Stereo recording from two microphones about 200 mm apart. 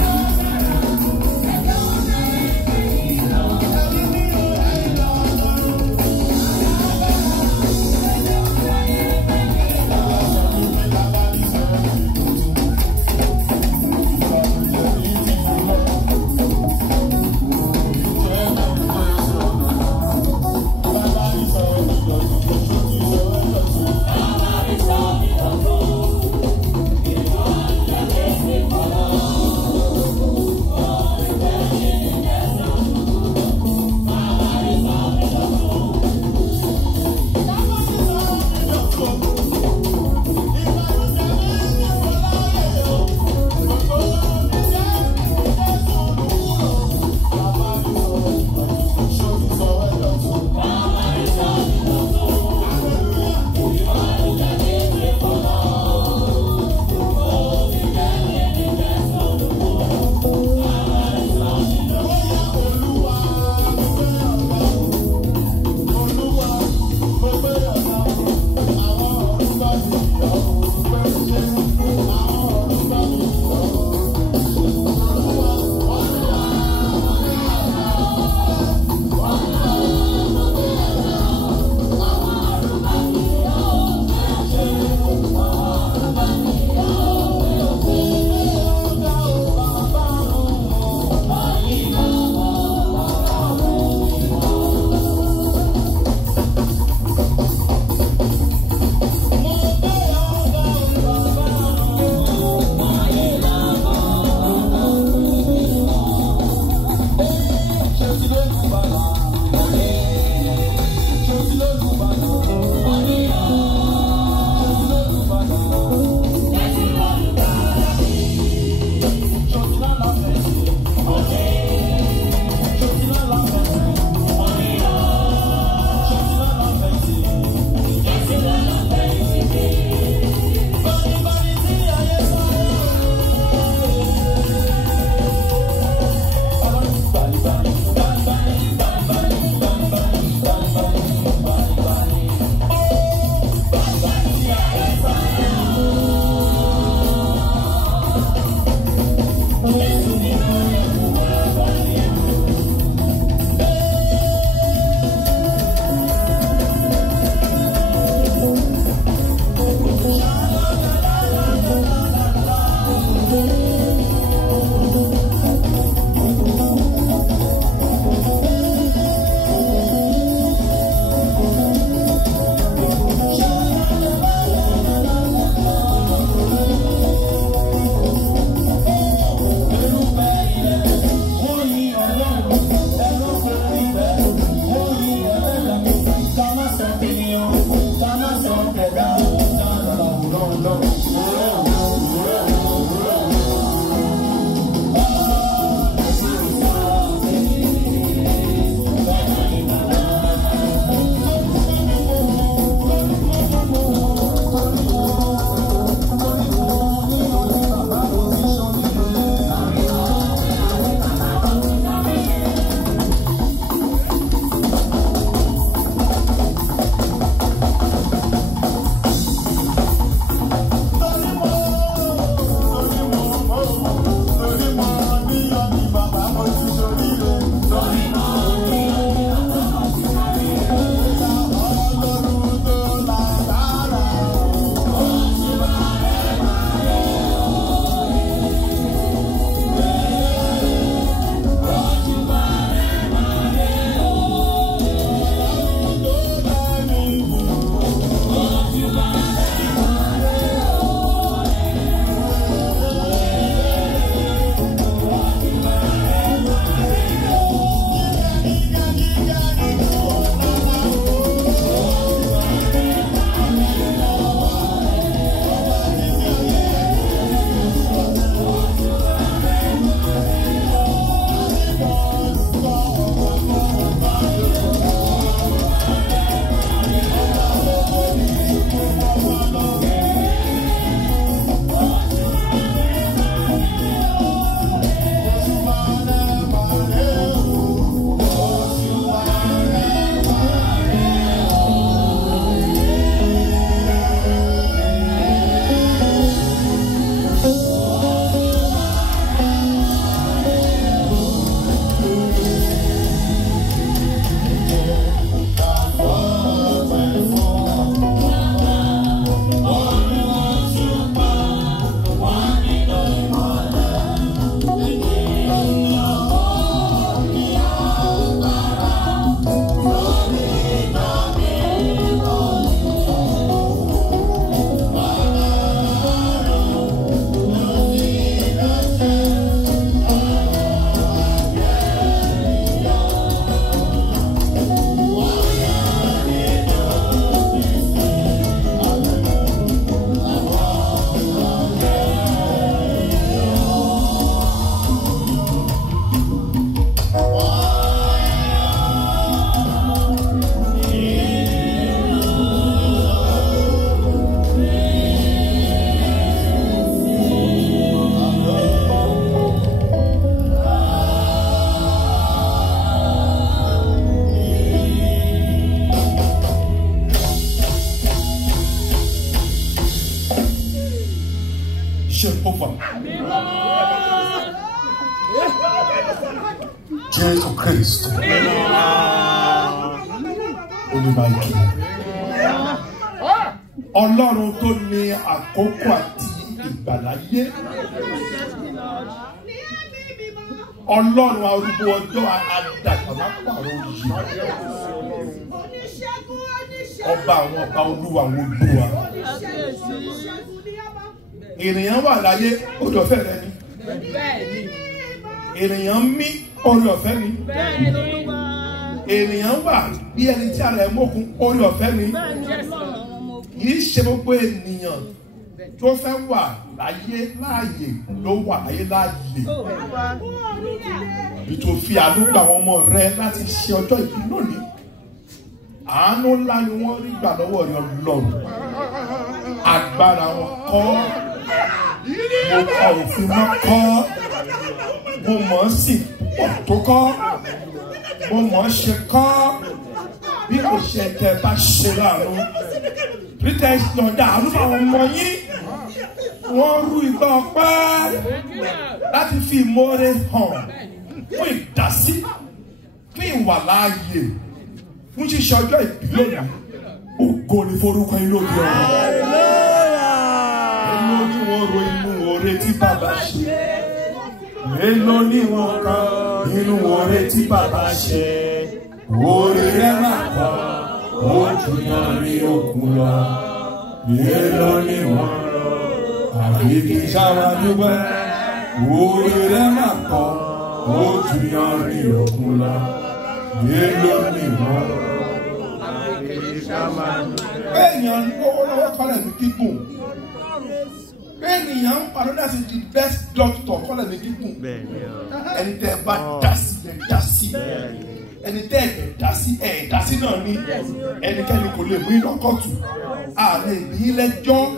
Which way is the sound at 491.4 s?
35° right (ahead or behind).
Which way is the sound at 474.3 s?
30° right (ahead or behind).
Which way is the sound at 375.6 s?
55° right (ahead or behind).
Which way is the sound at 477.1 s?
35° right (ahead or behind).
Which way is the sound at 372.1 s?
35° right (ahead or behind).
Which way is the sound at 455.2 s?
35° left (ahead or behind).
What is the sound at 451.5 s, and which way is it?
Speech, 35° left (ahead or behind).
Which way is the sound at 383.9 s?
35° left (ahead or behind).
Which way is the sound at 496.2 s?
10° left (ahead or behind).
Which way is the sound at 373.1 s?
20° right (ahead or behind).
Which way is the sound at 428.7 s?
5° right (ahead or behind).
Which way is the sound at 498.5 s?
30° left (ahead or behind).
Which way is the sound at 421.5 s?
35° left (ahead or behind).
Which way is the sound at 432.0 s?
5° right (ahead or behind).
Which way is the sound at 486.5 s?
10° right (ahead or behind).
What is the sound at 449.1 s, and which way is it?
Speech, 35° left (ahead or behind).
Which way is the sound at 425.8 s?
35° left (ahead or behind).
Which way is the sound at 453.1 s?
35° left (ahead or behind).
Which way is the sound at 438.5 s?
35° left (ahead or behind).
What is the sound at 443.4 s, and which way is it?
Speech, 35° left (ahead or behind).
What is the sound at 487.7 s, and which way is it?
Speech, 35° right (ahead or behind).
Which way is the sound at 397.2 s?
35° left (ahead or behind).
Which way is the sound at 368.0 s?
40° right (ahead or behind).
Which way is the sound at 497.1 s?
20° left (ahead or behind).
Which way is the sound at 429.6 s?
35° left (ahead or behind).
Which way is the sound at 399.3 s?
20° right (ahead or behind).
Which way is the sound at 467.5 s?
30° left (ahead or behind).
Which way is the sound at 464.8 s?
10° right (ahead or behind).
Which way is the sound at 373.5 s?
40° right (ahead or behind).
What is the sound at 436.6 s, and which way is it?
Speech, 35° left (ahead or behind).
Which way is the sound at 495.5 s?
5° right (ahead or behind).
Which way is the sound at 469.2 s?
25° right (ahead or behind).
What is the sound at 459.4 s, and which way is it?
Music, 40° left (ahead or behind).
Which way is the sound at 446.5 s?
35° left (ahead or behind).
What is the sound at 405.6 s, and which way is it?
Speech, 35° left (ahead or behind).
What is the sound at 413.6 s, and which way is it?
Speech, 35° left (ahead or behind).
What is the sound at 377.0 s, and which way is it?
Speech, 15° left (ahead or behind).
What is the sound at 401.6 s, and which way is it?
Speech, 35° left (ahead or behind).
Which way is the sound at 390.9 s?
35° left (ahead or behind).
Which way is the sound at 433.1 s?
35° left (ahead or behind).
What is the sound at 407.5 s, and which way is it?
Music, 20° right (ahead or behind).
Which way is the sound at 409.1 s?
35° left (ahead or behind).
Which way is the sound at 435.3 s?
35° left (ahead or behind).